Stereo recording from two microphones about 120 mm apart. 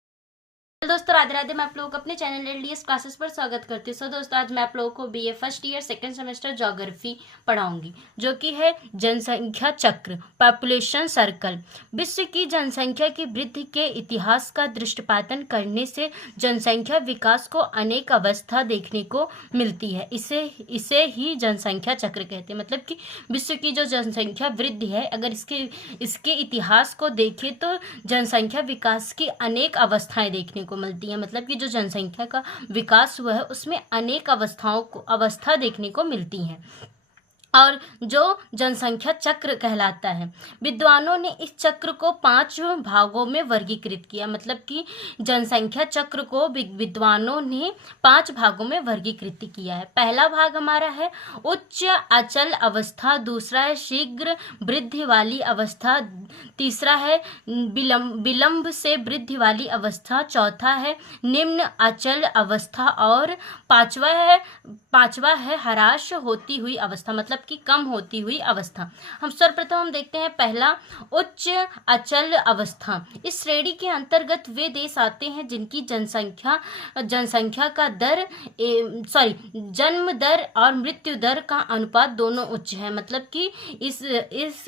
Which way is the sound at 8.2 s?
55° right (ahead or behind).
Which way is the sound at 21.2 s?
60° right (ahead or behind).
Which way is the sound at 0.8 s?
30° right (ahead or behind).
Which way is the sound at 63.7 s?
55° right (ahead or behind).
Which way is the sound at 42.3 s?
50° right (ahead or behind).